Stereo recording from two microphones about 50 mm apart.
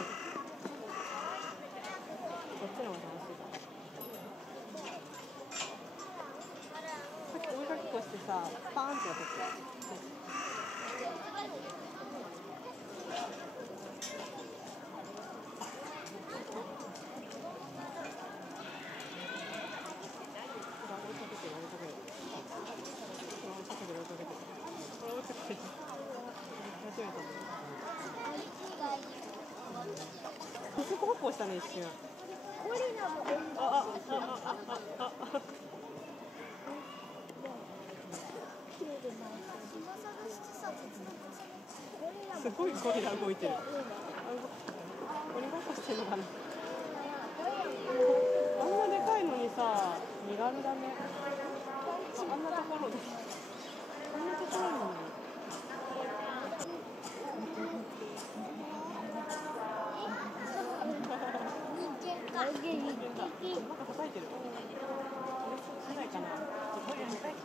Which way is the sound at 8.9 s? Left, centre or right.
Centre.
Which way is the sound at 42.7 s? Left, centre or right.
Centre.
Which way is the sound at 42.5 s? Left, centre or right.
Centre.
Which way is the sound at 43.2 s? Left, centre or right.
Centre.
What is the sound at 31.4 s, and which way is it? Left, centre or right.
Speech, centre.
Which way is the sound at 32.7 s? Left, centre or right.
Centre.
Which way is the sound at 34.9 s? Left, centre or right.
Centre.